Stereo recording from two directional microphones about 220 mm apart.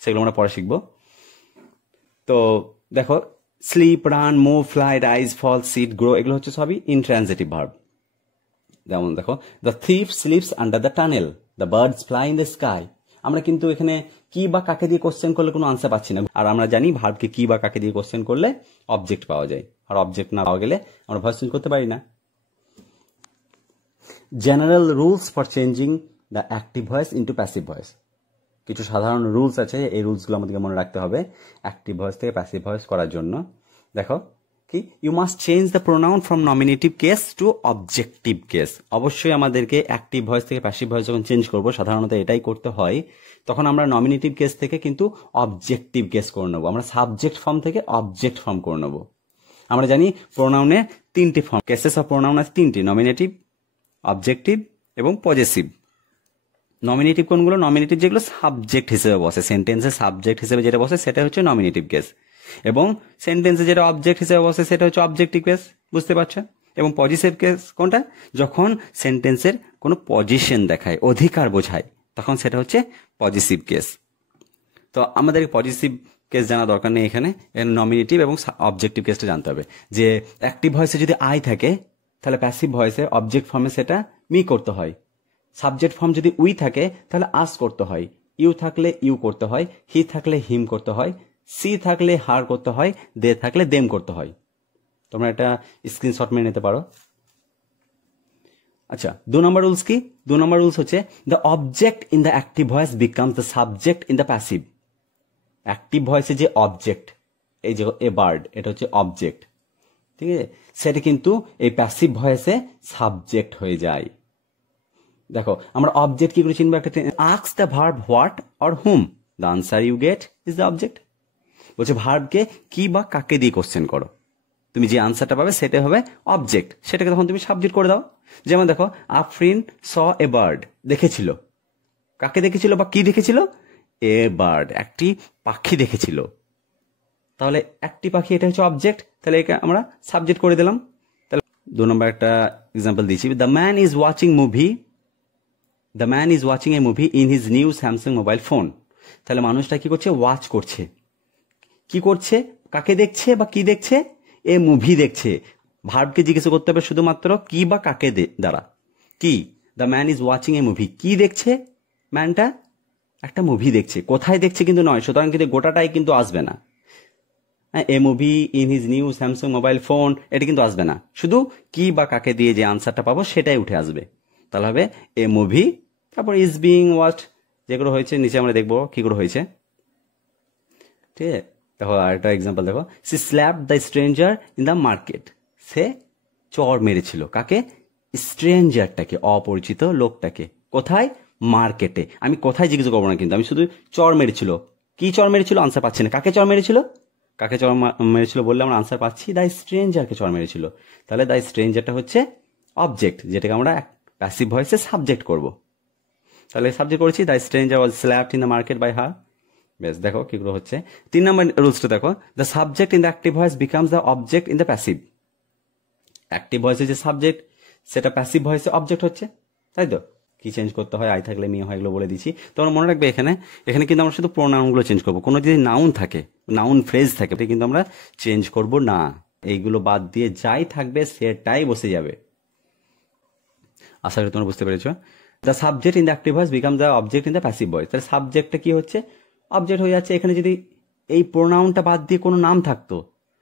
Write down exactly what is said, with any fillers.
সেগুলো আমরা পরে শিখবো। তো দেখো slip, run, move, fly, rise, ফল, সিট, গ্রো এগুলো হচ্ছে সবই ইনট্রানজিটিভ ভার্ব। যেমন দেখো the thief slips under the tunnel, the birds fly in the sky. আমরা কিন্তু এখানে কি বা কাকে দিয়ে কোশ্চেন করলে কোনো আনসার পাচ্ছি না, আর আমরা জানি ভার্বকে কি বা কাকে দিয়ে কোশ্চেন করলে অবজেক্ট পাওয়া যায়, আর অবজেক্ট না পাওয়া গেলে আমরা ভয়েস চেঞ্জ করতে পারি না। General rules for changing the active voice into passive voice. কিছু সাধারণ রুলস আছে, এই রুলসগুলো আমাদেরকে মনে রাখতে হবে অ্যাক্টিভ ভয়েস থেকে প্যাসিভ ভয়েস করার জন্য। দেখো কি, you must change the pronoun from nominative case two objective case. অবশ্যই আমাদেরকে অ্যাক্টিভ ভয়েস থেকে প্যাসিভ ভয়েস যখন চেঞ্জ করবো, সাধারণত এটাই করতে হয়, তখন আমরা নমিনেটিভ কেস থেকে কিন্তু অবজেক্টিভ কেস করে নেবো, আমরা সাবজেক্ট ফর্ম থেকে অবজেক্ট ফর্ম করে নেবো। আমরা জানি প্রোনাউনে তিনটি ফর্ম, কেসেস অফ প্রোনাউন আছে তিনটি, নমিনেটিভ, অবজেক্টিভ এবং পজেসিভ। নমিনেটিভ কোনগুলো? নমিনেটিভ যেগুলো সাবজেক্ট হিসেবে বসে, সেন্টেন্সে সাবজেক্ট হিসেবে যেটা বসে সেটা হচ্ছে নমিনেটিভ কেস, এবং সেন্টেন্সে যেটা অবজেক্ট হিসেবে বসে সেটা হচ্ছে অবজেক্টিভ কেস, বুঝতে পারছো? এবং পজিটিভ কেস কোনটা? যখন সেন্টেন্সের কোনো পজিশন দেখায়, অধিকার বোঝায়, তখন সেটা হচ্ছে পজিটিভ কেস। তো আমাদের পজিটিভ কেস জানা দরকার নেই, এখানে নমিনেটিভ এবং অবজেক্টিভ কেসটা জানতে হবে। যে অ্যাক্টিভ ভয়েসে যদি আই থাকে তাহলে প্যাসিভ ভয়েসে অবজেক্ট ফর্মে সেটা মি করতে হয়। সাবজেক্ট ফর্ম যদি উই থাকে তাহলে আস করতে হয়, ইউ থাকলে ইউ করতে হয়, হি থাকলে হিম করতে হয়, সি থাকলে হার করতে হয়, দে থাকলে দেম করতে হয়। তোমরা এটা স্ক্রিনশট মেরে নিতে পারো। আচ্ছা, দু নম্বর রুলস কি? দু নম্বর রুলস হচ্ছে the object in the active voice becomes the subject in the passive. Active ভয়েসে যে অবজেক্ট, এই যে এ বার্ড, এটা হচ্ছে অবজেক্ট, ঠিক আছে, সেটা কিন্তু এই প্যাসিভ ভয়েসে সাবজেক্ট হয়ে যায়। দেখো আমরা অবজেক্ট কি করে চিনবো? একটা ask the verb what or hmm, the answer you get is the object. বলছে ভার্বকে কি বা কাকে দিয়ে কোশ্চেন করো, তুমি যে আনসারটা পাবে সেটা হবে অবজেক্ট, সেটাকে তখন তুমি সাবজেক্ট করে দাও। যেমন দেখো আফরিন স এ বার্ড, দেখেছিল, কাকে দেখেছিল বা কি দেখেছিল? এ বার্ড, একটি পাখি দেখেছিল। তাহলে একটি পাখি, এটা হচ্ছে অবজেক্ট, তাহলে একে আমরা সাবজেক্ট করে দিলাম। তাহলে দু নম্বর একটা এক্সাম্পল দিচ্ছি, the man is watching movie, the man is watching a movie in his new Samsung mobile phone. তাহলে মানুষটা কি করছে? ওয়াচ করছে। কি করছে? কাকে দেখছে বা কি দেখছে? এ মুভি দেখছে। ভার্বকে জিজ্ঞেস করতে হবে শুধুমাত্র কি বা কাকে দ্বারা। কি? The man is watching a movie, কি দেখছে? ম্যানটা একটা মুভি দেখছে, কোথায় দেখছে কিন্তু নয়, সুতরাং কিন্তু গোটাটাই কিন্তু আসবে না। এ movie in his new Samsung mobile phone, এটা কিন্তু আসবে না, শুধু কি বা কাকে দিয়ে যে আনসারটা পাবো সেটাই উঠে আসবে। তাহলে হবে এ মুভি, তারপর ইজ বিং ওয়াচড, যেগুলো হয়েছে নিচে আমরা দেখবো কি করে হয়েছে, ঠিক আছে। দেখো আরেকটা এক্সাম্পল দেখো, C slapped the stranger in the market, সে চর মেরেছিল, কাকে? স্ট্রেঞ্জারটাকে, অপরিচিত লোকটাকে। কোথায়? মার্কেটে। আমি কোথায় জিজ্ঞেস করবো না, কিন্তু আমি শুধু চর মেরেছিল, কি চর মেরেছিল আনসার পাচ্ছি না, কাকে চর মেরেছিল? কাকে চর মেরেছিল বললে আমরা আনসার পাচ্ছি দ্য স্ট্রেঞ্জারকে চর মেরেছিল। তাহলে দ্য স্ট্রেঞ্জারটা হচ্ছে অবজেক্ট, যেটাকে আমরা প্যাসিভ ভয়েসে সাবজেক্ট করব। তাহলে সাবজেক্ট করেছি the stranger was slapped in the market by her. বেশ, দেখো কিগুলো হচ্ছে। তিন নম্বর রুলসটা দেখো, the subject in the active voice becomes the object in the passive. Active ভয়েসে যে সাবজেক্ট সেটা প্যাসিভ ভয়েসে অবজেক্ট হচ্ছে, তাই তো? কি চেঞ্জ করতে হয়? আই থাকলে মি হয়, এগুলো বলে দিচ্ছি। তোমরা মনে রাখবে এখানে এখানে কিন্তু আমরা শুধু প্রোনাউনগুলো চেঞ্জ করবো। কোনো যদি নাউন থাকে, নাউন ফ্রেজ থাকে, এটা কিন্তু আমরা চেঞ্জ করব না। এইগুলো বাদ দিয়ে যাই থাকবে সেটাই বসে যাবে। আশা করি তোমরা বুঝতে পেরেছো। The subject in the active voice become the object in the passive voice. তাহলে সাবজেক্টটা কি হচ্ছে? অবজেক্ট হয়ে যাচ্ছে। এখানে যদি এই প্রোনাউনটা বাদ দিয়ে কোনো নাম থাকতো,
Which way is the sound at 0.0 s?
35° left (ahead or behind).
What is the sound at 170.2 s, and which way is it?
Speech, 45° left (ahead or behind).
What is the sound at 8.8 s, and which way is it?
Speech, 30° left (ahead or behind).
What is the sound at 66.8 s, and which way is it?
A man's voice, 40° left (ahead or behind).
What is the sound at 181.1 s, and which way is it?
Speech, 40° left (ahead or behind).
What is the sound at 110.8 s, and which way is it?
Speech, 30° left (ahead or behind).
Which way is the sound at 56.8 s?
40° left (ahead or behind).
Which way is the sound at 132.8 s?
45° left (ahead or behind).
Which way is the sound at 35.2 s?
30° left (ahead or behind).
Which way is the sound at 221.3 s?
35° left (ahead or behind).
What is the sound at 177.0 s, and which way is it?
Speech, 35° left (ahead or behind).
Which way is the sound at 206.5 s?
40° left (ahead or behind).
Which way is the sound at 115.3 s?
25° left (ahead or behind).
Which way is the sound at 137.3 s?
40° left (ahead or behind).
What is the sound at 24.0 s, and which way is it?
Speech, 15° left (ahead or behind).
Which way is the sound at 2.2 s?
35° left (ahead or behind).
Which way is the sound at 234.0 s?
45° left (ahead or behind).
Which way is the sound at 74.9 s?
50° left (ahead or behind).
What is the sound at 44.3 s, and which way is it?
A man's voice, 30° left (ahead or behind).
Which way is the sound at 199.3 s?
35° left (ahead or behind).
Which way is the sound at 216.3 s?
40° left (ahead or behind).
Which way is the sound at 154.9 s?
35° left (ahead or behind).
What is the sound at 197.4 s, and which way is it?
Speech, 40° left (ahead or behind).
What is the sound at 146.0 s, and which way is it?
Speech, 40° left (ahead or behind).